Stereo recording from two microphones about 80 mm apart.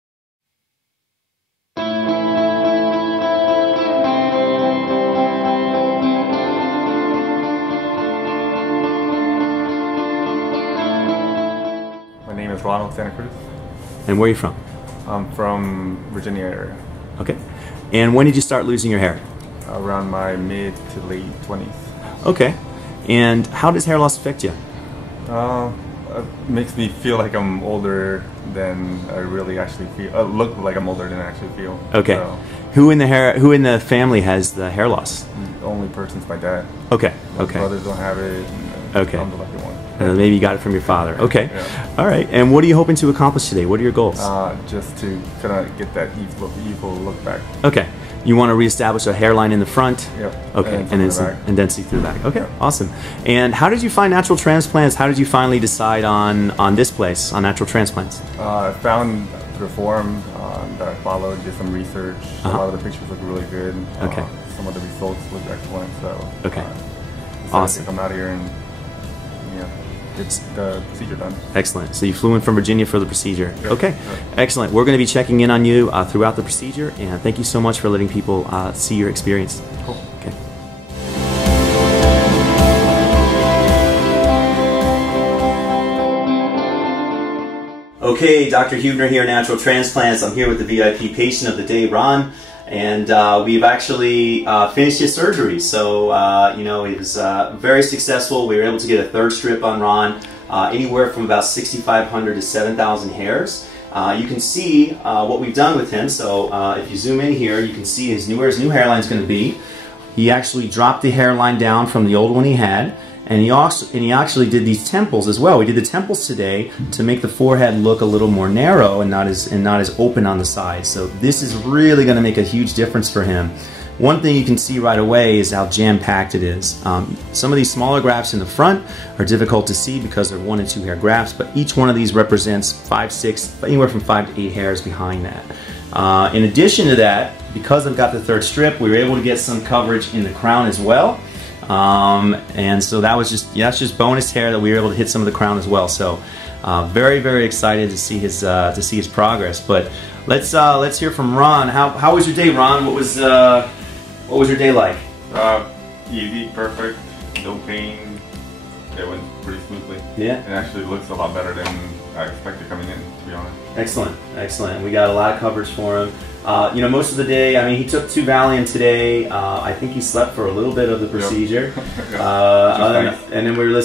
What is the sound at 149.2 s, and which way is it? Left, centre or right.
Speech, right.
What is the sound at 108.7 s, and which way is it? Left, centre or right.
Speech, right.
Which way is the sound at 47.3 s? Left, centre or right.
Centre.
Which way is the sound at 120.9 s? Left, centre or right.
Right.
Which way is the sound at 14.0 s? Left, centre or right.
Centre.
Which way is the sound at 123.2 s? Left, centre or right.
Right.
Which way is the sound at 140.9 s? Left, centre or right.
Right.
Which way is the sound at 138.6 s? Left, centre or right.
Right.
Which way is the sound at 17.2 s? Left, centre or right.
Centre.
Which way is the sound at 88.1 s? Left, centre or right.
Centre.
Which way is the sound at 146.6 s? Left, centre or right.
Right.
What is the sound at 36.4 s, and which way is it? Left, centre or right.
Speech, centre.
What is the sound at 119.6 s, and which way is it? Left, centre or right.
Speech, right.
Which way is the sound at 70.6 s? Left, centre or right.
Centre.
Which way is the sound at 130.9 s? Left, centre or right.
Right.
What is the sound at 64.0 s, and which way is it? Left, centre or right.
Speech, centre.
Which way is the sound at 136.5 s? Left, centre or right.
Right.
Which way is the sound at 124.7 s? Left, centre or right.
Right.